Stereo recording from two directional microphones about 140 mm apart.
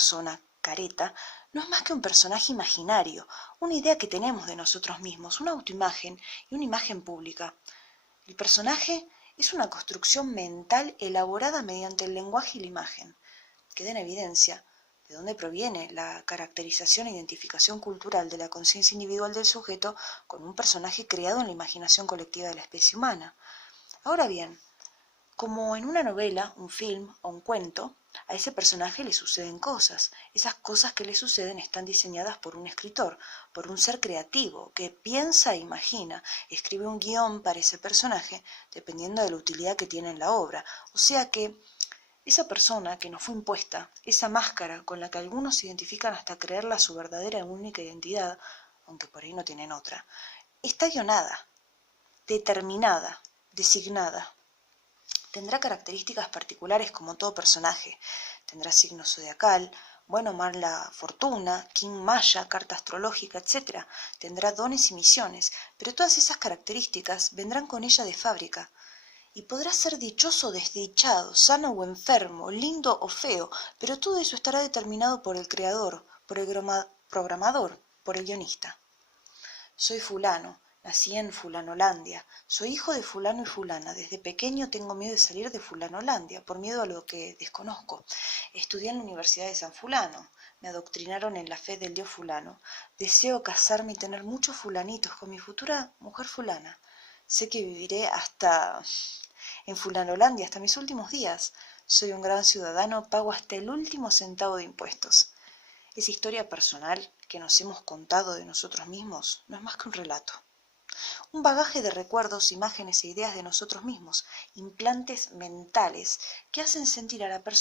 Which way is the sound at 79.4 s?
15° left (ahead or behind).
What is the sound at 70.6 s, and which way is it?
Speech, 30° left (ahead or behind).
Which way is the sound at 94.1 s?
20° left (ahead or behind).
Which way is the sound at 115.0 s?
15° left (ahead or behind).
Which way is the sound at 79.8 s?
25° left (ahead or behind).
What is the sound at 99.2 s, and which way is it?
Speech, 15° left (ahead or behind).